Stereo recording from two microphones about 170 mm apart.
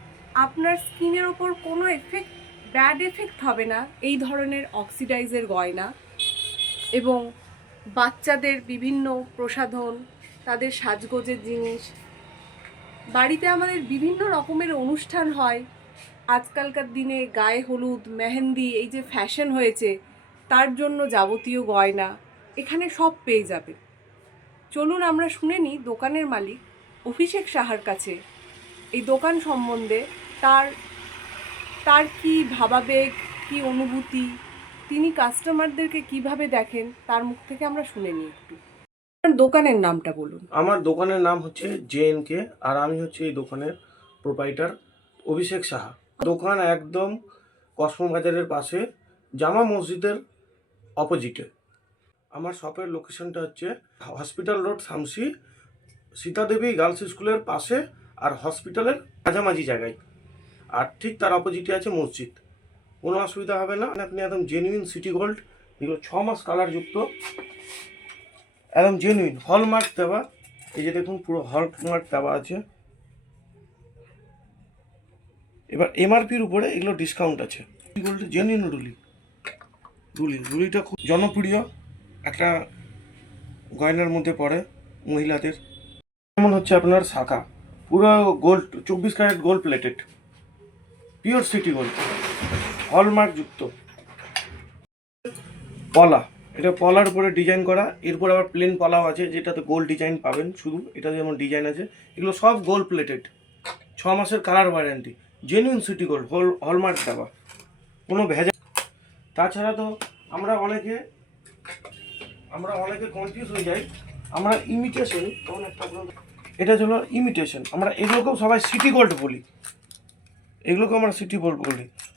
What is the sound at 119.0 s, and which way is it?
Speech, 55° left (ahead or behind).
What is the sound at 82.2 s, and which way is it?
Speech, 65° left (ahead or behind).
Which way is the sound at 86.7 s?
35° left (ahead or behind).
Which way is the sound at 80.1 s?
55° left (ahead or behind).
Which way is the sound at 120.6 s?
60° left (ahead or behind).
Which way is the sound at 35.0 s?
15° right (ahead or behind).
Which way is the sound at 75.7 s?
55° left (ahead or behind).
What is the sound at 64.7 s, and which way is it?
A man's voice, 25° left (ahead or behind).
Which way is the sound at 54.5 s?
25° left (ahead or behind).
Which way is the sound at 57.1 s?
5° left (ahead or behind).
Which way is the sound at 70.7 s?
15° left (ahead or behind).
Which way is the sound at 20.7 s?
20° right (ahead or behind).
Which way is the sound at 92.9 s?
35° left (ahead or behind).